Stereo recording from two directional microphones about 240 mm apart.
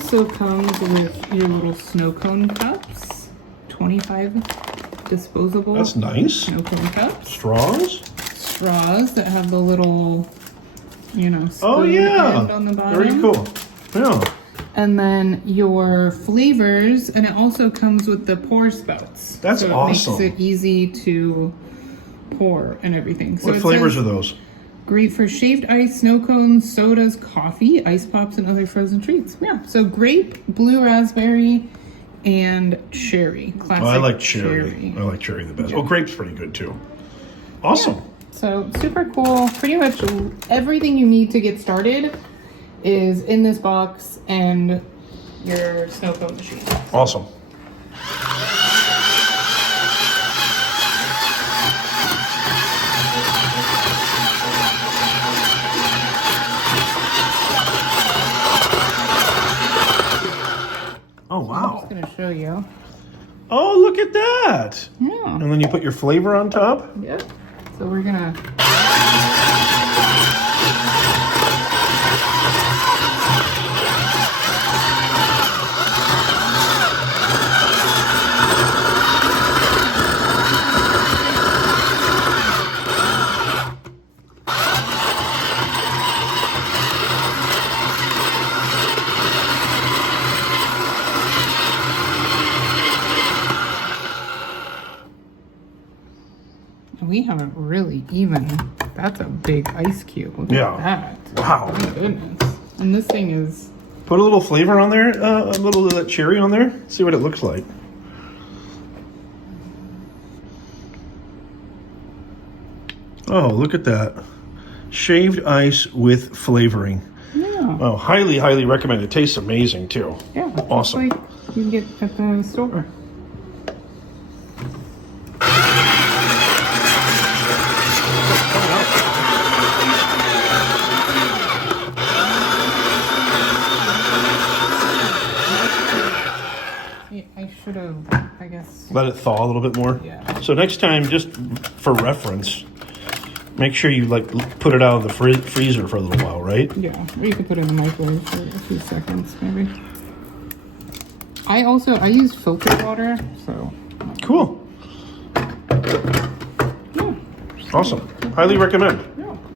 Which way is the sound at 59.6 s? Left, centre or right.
Centre.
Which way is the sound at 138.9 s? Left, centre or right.
Centre.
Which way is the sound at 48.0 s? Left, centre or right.
Centre.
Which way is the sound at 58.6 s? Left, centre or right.
Centre.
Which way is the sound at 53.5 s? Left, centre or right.
Centre.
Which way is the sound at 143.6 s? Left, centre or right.
Centre.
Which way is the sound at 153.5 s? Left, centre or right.
Centre.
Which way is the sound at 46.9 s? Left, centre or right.
Centre.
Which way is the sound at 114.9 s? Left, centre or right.
Centre.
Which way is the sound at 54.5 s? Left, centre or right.
Centre.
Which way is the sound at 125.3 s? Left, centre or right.
Centre.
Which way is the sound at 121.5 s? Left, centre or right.
Centre.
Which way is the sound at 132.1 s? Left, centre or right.
Centre.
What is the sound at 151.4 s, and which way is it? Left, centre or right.
Speech, centre.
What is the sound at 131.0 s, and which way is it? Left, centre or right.
Vehicle, centre.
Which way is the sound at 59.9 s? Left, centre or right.
Centre.